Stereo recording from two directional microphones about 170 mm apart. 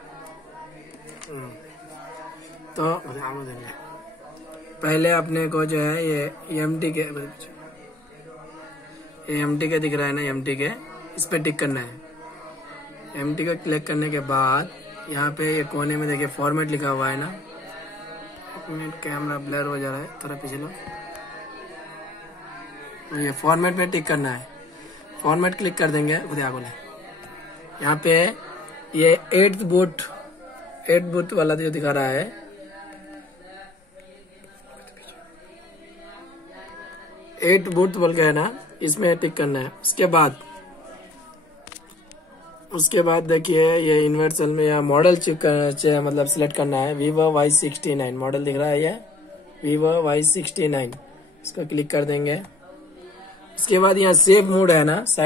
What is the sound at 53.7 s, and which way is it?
Speech, 25° left (ahead or behind).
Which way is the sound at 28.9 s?
35° left (ahead or behind).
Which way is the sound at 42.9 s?
25° left (ahead or behind).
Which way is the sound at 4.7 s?
10° left (ahead or behind).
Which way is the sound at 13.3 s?
20° left (ahead or behind).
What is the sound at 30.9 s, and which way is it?
Speech, 15° left (ahead or behind).